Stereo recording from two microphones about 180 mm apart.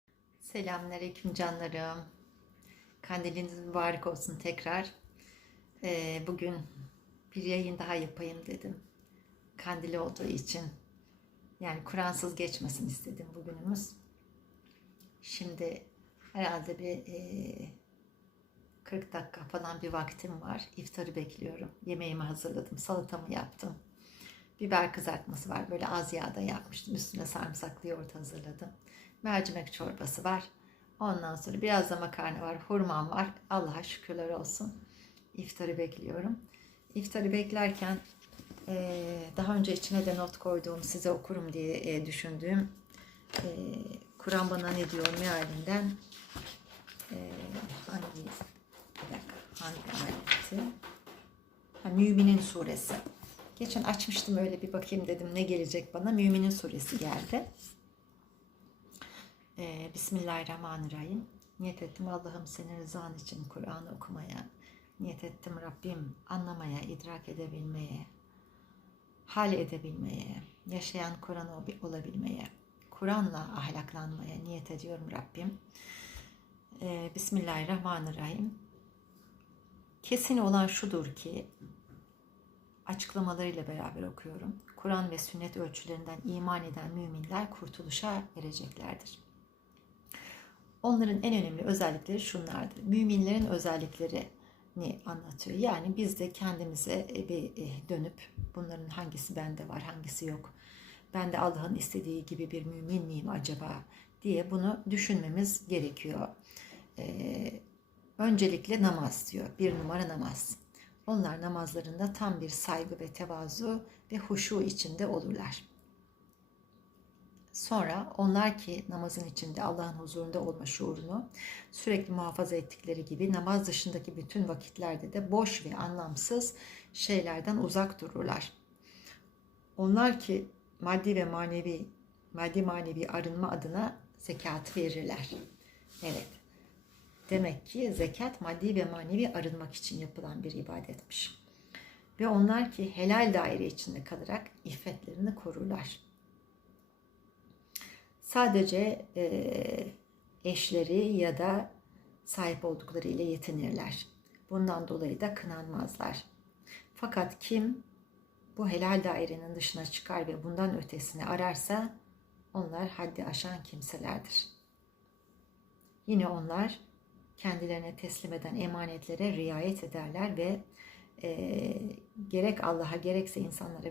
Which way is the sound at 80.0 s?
10° left (ahead or behind).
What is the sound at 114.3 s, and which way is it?
Speech, 60° right (ahead or behind).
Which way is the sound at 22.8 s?
5° left (ahead or behind).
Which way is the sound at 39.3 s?
5° left (ahead or behind).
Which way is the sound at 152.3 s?
10° left (ahead or behind).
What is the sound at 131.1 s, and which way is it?
Speech, 10° left (ahead or behind).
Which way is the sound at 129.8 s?
10° left (ahead or behind).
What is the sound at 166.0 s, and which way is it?
Speech, 10° left (ahead or behind).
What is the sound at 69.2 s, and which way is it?
A woman's voice, 5° left (ahead or behind).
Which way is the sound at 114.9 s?
5° left (ahead or behind).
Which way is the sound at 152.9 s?
10° left (ahead or behind).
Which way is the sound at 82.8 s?
10° left (ahead or behind).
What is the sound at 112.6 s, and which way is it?
A woman's voice, 10° left (ahead or behind).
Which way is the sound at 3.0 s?
Centre (ahead or behind).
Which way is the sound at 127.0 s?
5° left (ahead or behind).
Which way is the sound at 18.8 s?
Centre (ahead or behind).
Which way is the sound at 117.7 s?
5° left (ahead or behind).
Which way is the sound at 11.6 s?
5° left (ahead or behind).